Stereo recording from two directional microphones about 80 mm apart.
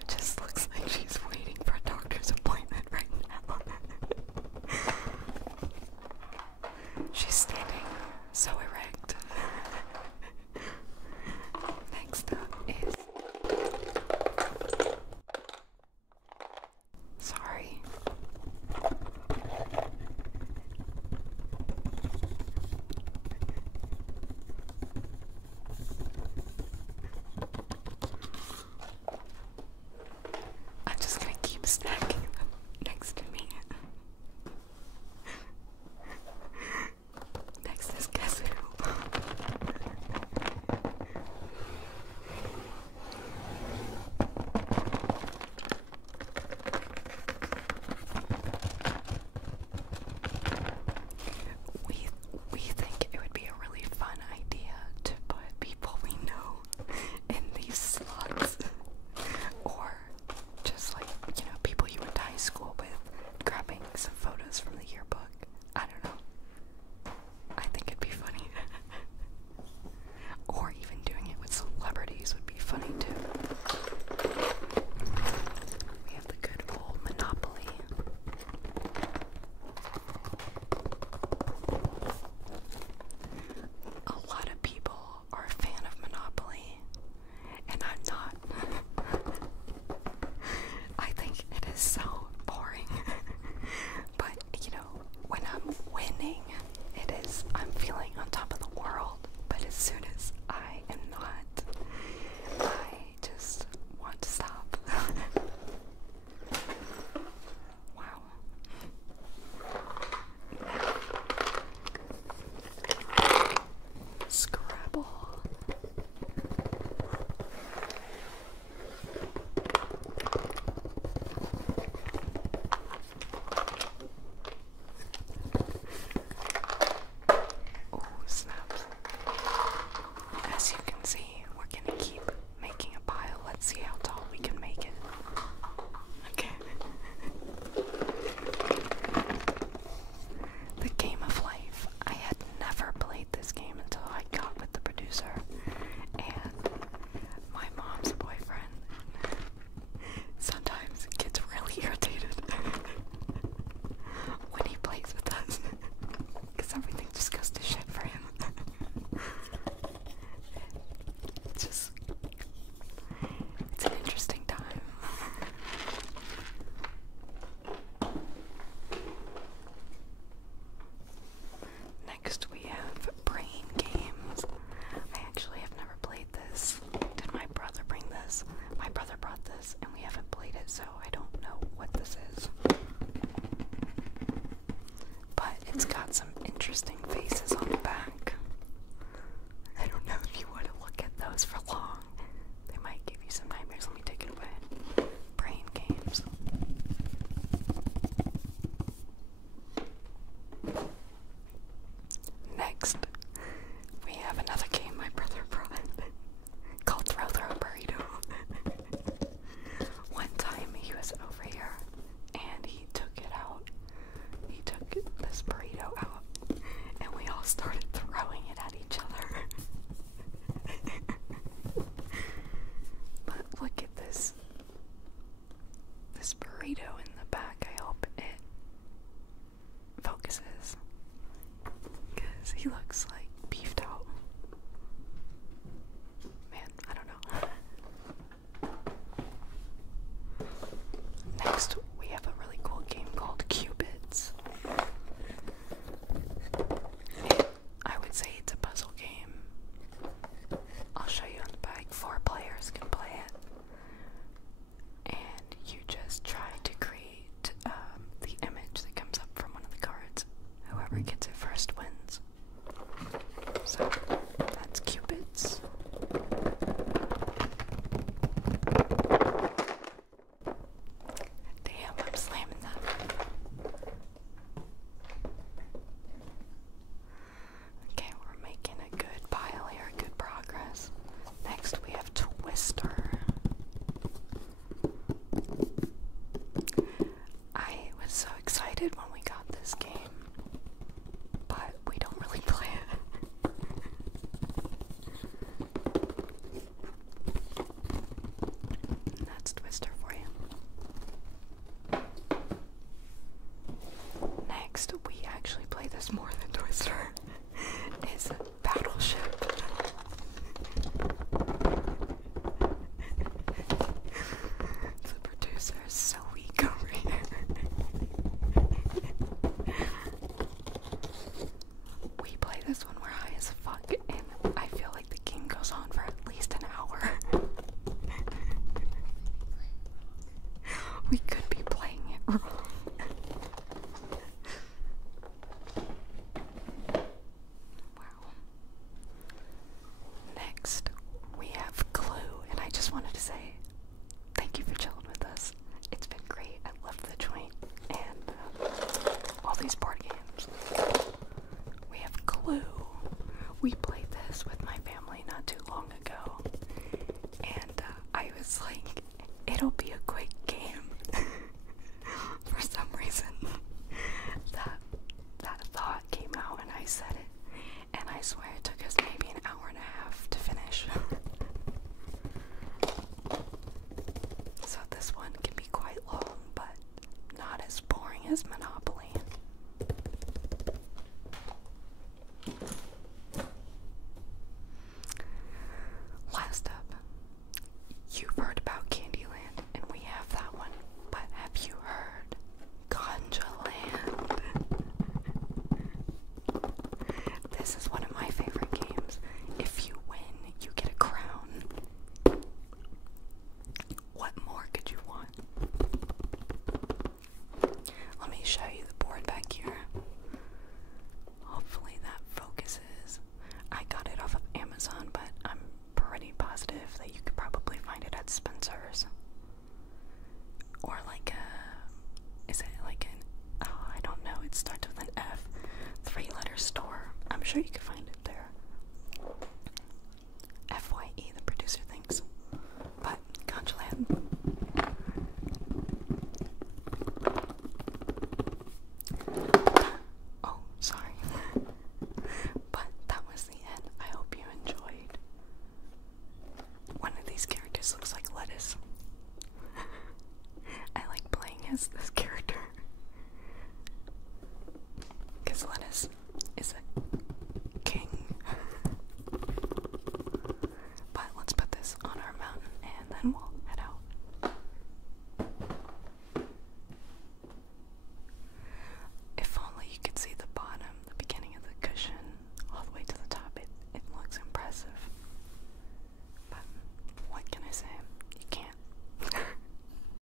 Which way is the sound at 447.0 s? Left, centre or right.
Right.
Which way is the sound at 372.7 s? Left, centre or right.
Right.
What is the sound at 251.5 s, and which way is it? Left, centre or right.
Whispering, left.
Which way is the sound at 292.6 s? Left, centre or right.
Right.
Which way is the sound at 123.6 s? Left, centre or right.
Right.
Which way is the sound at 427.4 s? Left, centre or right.
Right.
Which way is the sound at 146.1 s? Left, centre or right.
Left.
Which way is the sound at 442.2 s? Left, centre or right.
Right.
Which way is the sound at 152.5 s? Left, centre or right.
Right.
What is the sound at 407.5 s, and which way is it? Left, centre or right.
Whispering, centre.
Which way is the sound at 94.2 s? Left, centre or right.
Right.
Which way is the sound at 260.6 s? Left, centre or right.
Right.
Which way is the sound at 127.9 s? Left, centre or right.
Right.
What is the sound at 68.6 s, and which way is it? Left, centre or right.
Pant, centre.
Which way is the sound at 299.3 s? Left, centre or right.
Right.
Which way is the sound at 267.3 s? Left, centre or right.
Right.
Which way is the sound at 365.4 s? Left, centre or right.
Left.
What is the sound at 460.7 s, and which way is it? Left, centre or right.
Whispering, right.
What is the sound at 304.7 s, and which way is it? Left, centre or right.
Whispering, right.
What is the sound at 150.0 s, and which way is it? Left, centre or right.
Whispering, right.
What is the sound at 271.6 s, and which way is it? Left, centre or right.
Whispering, right.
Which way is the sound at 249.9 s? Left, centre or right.
Left.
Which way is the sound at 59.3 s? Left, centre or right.
Right.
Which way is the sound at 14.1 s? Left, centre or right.
Centre.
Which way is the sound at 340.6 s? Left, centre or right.
Right.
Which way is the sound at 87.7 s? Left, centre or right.
Left.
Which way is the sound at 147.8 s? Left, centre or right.
Left.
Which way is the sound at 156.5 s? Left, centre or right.
Right.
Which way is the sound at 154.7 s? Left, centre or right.
Right.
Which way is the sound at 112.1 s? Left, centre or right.
Left.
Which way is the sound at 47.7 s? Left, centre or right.
Centre.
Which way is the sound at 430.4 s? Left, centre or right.
Right.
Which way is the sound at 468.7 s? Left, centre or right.
Centre.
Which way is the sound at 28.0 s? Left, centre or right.
Centre.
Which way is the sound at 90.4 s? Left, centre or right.
Left.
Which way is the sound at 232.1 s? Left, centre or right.
Centre.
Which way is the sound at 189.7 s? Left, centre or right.
Left.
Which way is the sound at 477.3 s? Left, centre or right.
Right.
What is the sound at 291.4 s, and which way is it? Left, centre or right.
Whispering, right.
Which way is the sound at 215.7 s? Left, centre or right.
Right.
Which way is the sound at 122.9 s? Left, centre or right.
Right.